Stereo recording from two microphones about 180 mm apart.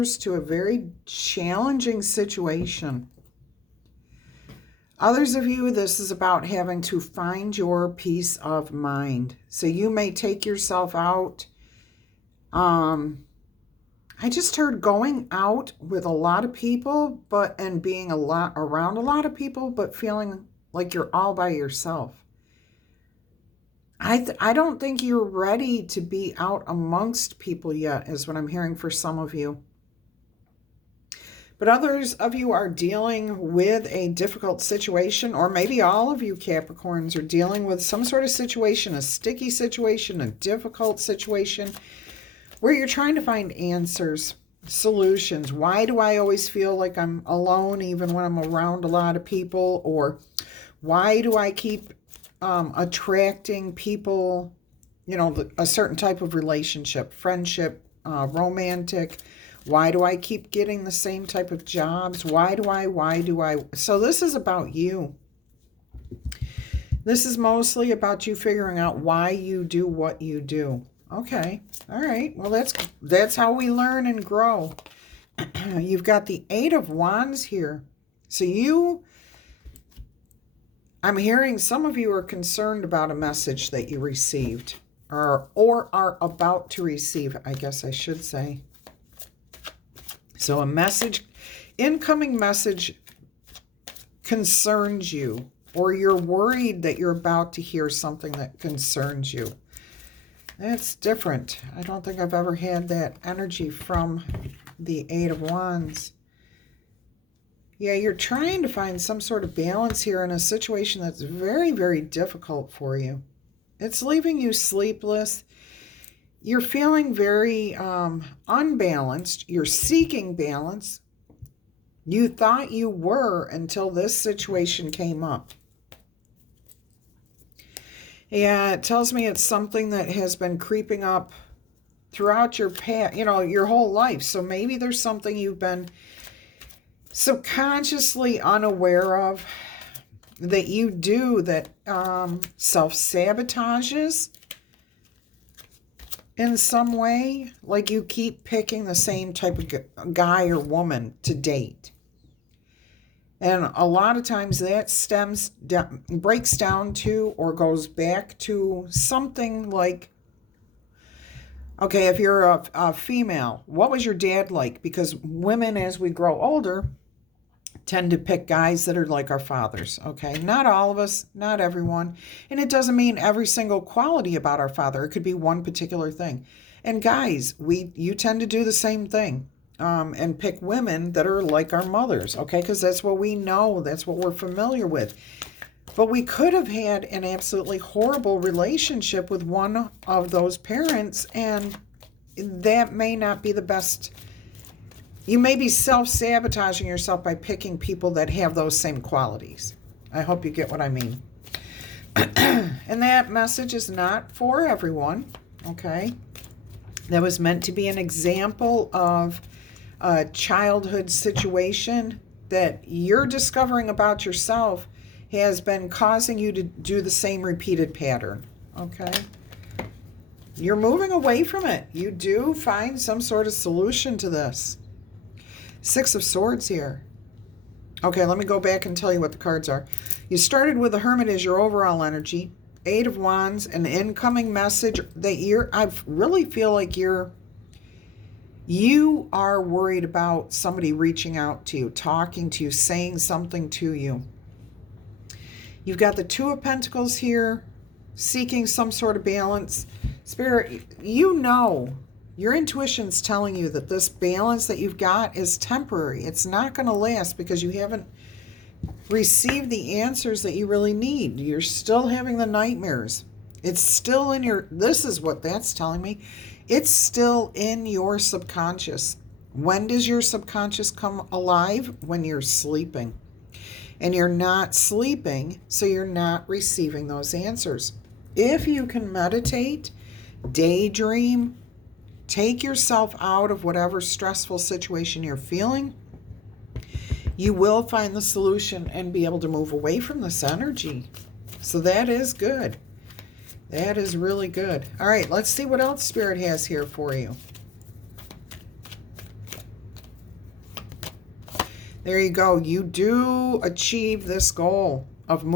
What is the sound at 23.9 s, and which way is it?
Speech, 15° left (ahead or behind).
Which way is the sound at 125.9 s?
45° left (ahead or behind).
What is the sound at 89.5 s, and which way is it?
Shuffling cards, 45° left (ahead or behind).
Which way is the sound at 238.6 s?
45° left (ahead or behind).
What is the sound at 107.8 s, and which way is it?
Speech, 45° left (ahead or behind).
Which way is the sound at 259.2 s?
45° left (ahead or behind).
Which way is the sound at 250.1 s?
20° left (ahead or behind).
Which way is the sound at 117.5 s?
45° left (ahead or behind).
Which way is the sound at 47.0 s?
45° left (ahead or behind).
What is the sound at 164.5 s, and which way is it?
Speech, 40° left (ahead or behind).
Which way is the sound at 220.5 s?
45° left (ahead or behind).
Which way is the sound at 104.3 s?
Centre (ahead or behind).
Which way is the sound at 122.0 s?
45° left (ahead or behind).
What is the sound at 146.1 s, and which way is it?
Speech, 45° left (ahead or behind).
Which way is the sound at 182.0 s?
30° left (ahead or behind).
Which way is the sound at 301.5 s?
40° left (ahead or behind).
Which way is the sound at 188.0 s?
45° left (ahead or behind).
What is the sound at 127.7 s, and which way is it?
Speech, 40° left (ahead or behind).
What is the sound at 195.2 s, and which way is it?
Speech, 40° left (ahead or behind).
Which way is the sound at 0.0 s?
20° left (ahead or behind).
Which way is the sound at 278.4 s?
15° left (ahead or behind).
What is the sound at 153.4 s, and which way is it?
Speech, 45° left (ahead or behind).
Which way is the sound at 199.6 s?
50° left (ahead or behind).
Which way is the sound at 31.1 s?
15° left (ahead or behind).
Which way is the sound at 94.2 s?
45° left (ahead or behind).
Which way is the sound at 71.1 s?
40° left (ahead or behind).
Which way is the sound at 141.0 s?
45° left (ahead or behind).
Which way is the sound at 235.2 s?
40° left (ahead or behind).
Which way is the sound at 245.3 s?
45° left (ahead or behind).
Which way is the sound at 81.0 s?
40° left (ahead or behind).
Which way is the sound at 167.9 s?
40° left (ahead or behind).